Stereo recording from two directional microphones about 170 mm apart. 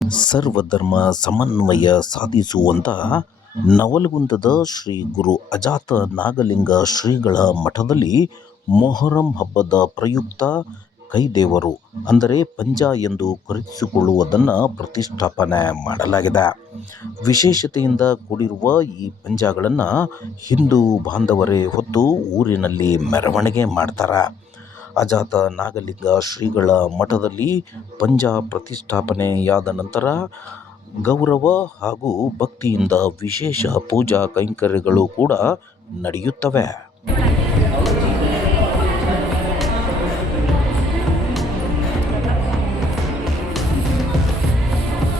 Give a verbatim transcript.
ಸರ್ವಧರ್ಮ ಸಮನ್ವಯ ಸಾಧಿಸುವಂಥ ನವಲಗುಂದದ ಶ್ರೀ ಗುರು ಅಜಾತ ನಾಗಲಿಂಗ ಶ್ರೀಗಳ ಮಠದಲ್ಲಿ ಮೊಹರಂ ಹಬ್ಬದ ಪ್ರಯುಕ್ತ ಕೈದೇವರು ಅಂದರೆ ಪಂಜ ಎಂದು ಕರೆಸಿಕೊಳ್ಳುವುದನ್ನು ಪ್ರತಿಷ್ಠಾಪನೆ ಮಾಡಲಾಗಿದೆ. ವಿಶೇಷತೆಯಿಂದ ಕೂಡಿರುವ ಈ ಪಂಜಗಳನ್ನು ಹಿಂದೂ ಬಾಂಧವರೇ ಹೊತ್ತು ಊರಿನಲ್ಲಿ ಮೆರವಣಿಗೆ ಮಾಡ್ತಾರೆ. ಅಜಾತ ನಾಗಲಿಂಗ ಶ್ರೀಗಳ ಮಠದಲ್ಲಿ ಪಂಜ ಪ್ರತಿಷ್ಠಾಪನೆಯಾದ ನಂತರ ಗೌರವ ಹಾಗೂ ಭಕ್ತಿಯಿಂದ ವಿಶೇಷ ಪೂಜಾ ಕೈಂಕರ್ಯಗಳು ಕೂಡ ನಡೆಯುತ್ತವೆ.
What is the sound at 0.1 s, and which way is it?
Speech, 25° left (ahead or behind).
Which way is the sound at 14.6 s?
20° left (ahead or behind).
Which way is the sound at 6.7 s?
25° left (ahead or behind).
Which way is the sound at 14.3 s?
5° left (ahead or behind).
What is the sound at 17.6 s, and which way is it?
Speech, 20° left (ahead or behind).